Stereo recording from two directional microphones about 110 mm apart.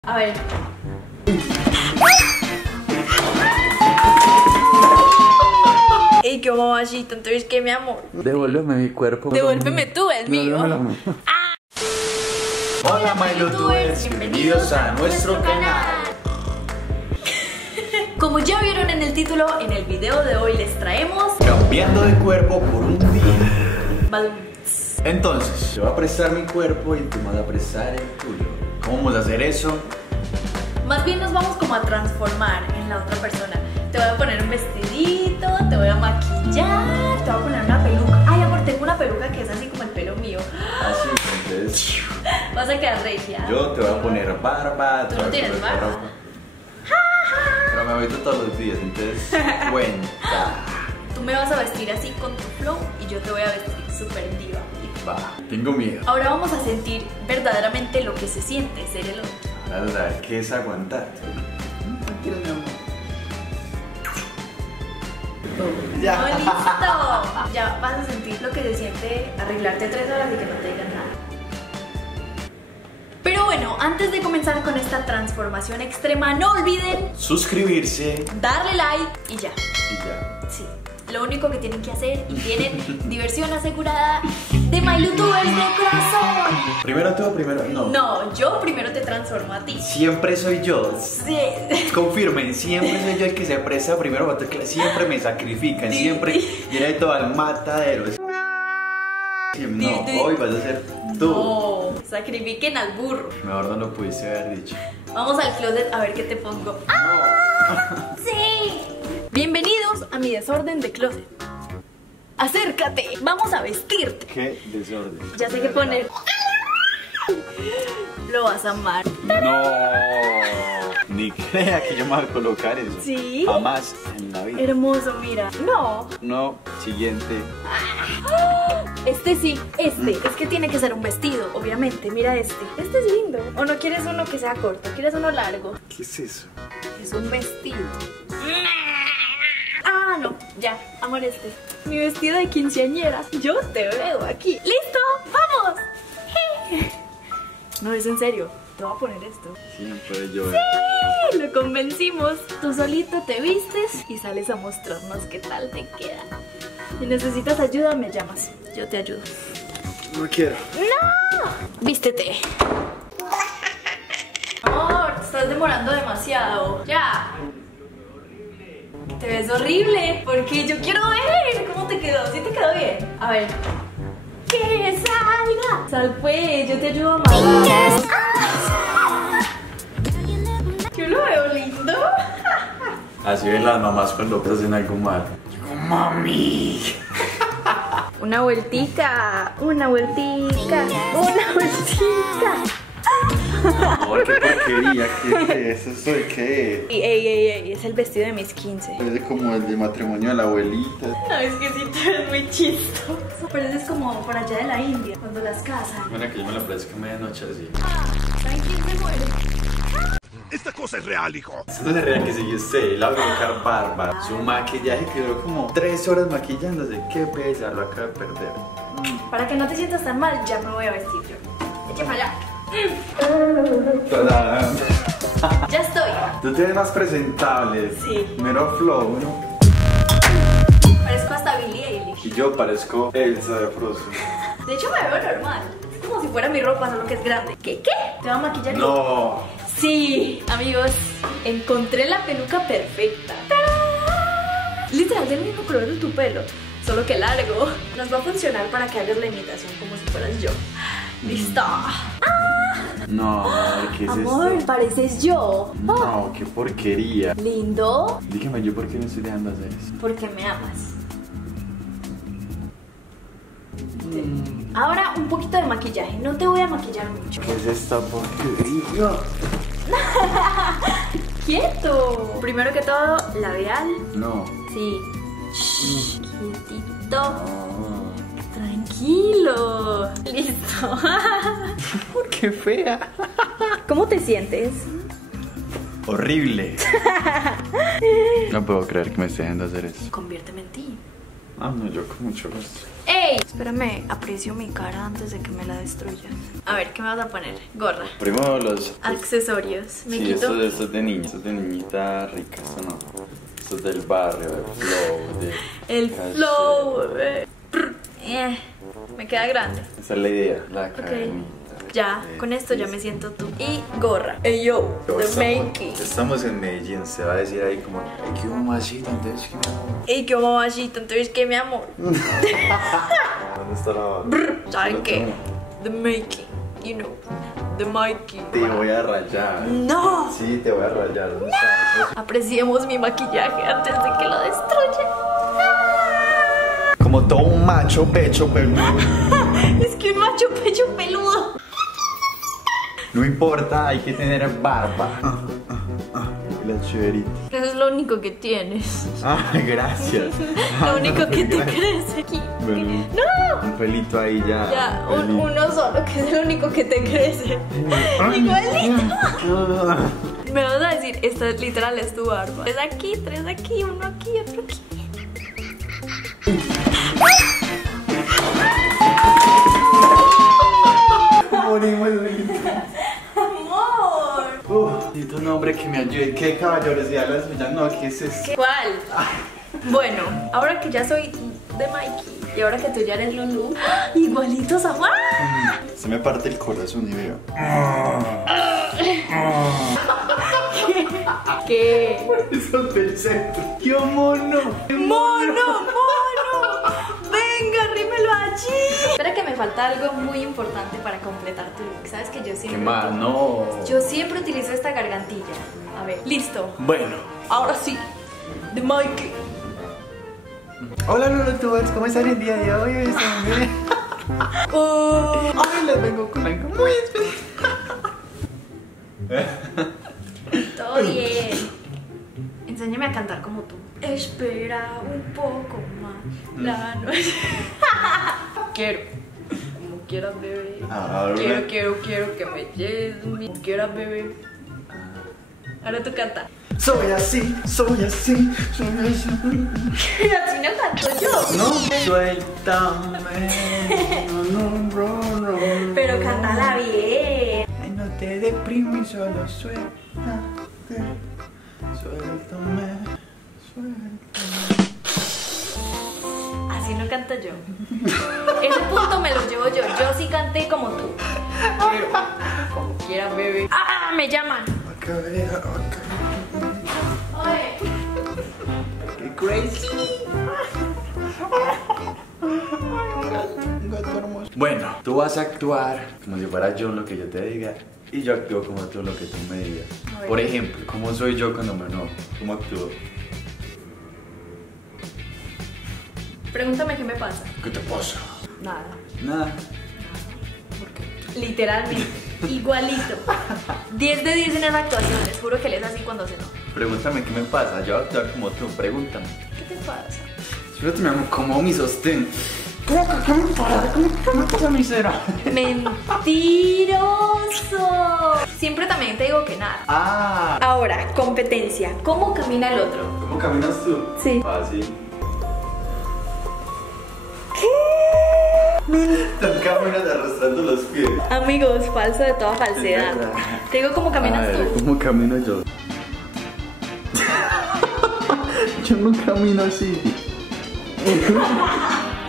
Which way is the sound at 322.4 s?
Centre (ahead or behind).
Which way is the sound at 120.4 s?
10° left (ahead or behind).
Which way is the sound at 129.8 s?
5° right (ahead or behind).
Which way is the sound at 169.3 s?
Centre (ahead or behind).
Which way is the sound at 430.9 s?
5° left (ahead or behind).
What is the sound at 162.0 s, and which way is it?
Speech, 70° left (ahead or behind).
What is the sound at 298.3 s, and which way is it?
Speech, 15° left (ahead or behind).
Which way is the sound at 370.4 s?
Centre (ahead or behind).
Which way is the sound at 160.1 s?
5° left (ahead or behind).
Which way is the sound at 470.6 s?
Centre (ahead or behind).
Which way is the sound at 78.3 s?
5° right (ahead or behind).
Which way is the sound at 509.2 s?
5° right (ahead or behind).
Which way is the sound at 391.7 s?
5° left (ahead or behind).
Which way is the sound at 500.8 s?
15° left (ahead or behind).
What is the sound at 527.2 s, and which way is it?
Music, 15° right (ahead or behind).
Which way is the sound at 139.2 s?
15° right (ahead or behind).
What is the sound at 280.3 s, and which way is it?
A woman's voice, 10° right (ahead or behind).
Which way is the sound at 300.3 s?
10° left (ahead or behind).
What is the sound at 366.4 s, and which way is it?
Music, centre (ahead or behind).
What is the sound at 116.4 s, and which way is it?
Music, 5° left (ahead or behind).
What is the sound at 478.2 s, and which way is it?
Speech, 5° left (ahead or behind).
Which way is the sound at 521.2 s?
Centre (ahead or behind).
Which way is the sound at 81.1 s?
Centre (ahead or behind).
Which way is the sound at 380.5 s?
10° right (ahead or behind).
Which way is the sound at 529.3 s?
Centre (ahead or behind).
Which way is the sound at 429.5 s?
10° left (ahead or behind).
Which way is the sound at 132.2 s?
15° right (ahead or behind).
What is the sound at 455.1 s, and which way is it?
Drum kit, 15° right (ahead or behind).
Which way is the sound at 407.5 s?
5° right (ahead or behind).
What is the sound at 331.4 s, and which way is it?
A woman's voice, centre (ahead or behind).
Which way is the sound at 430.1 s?
10° right (ahead or behind).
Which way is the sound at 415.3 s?
10° left (ahead or behind).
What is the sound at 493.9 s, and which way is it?
Speech, 5° right (ahead or behind).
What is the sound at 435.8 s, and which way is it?
A woman's voice, 10° right (ahead or behind).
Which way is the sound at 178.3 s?
5° right (ahead or behind).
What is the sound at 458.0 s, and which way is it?
A woman's voice, 5° left (ahead or behind).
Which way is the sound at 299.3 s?
Centre (ahead or behind).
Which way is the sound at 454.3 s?
15° right (ahead or behind).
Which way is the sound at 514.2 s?
15° right (ahead or behind).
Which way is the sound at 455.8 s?
15° right (ahead or behind).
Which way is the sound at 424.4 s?
5° right (ahead or behind).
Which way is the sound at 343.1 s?
5° left (ahead or behind).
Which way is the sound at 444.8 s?
Centre (ahead or behind).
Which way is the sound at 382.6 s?
15° right (ahead or behind).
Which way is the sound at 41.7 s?
5° right (ahead or behind).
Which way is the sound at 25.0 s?
10° left (ahead or behind).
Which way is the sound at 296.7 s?
Centre (ahead or behind).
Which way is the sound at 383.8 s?
5° right (ahead or behind).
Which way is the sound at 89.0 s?
Centre (ahead or behind).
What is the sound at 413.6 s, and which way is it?
Music, 5° left (ahead or behind).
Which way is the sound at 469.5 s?
5° right (ahead or behind).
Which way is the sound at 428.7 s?
5° right (ahead or behind).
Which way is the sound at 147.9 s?
15° left (ahead or behind).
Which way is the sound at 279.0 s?
15° right (ahead or behind).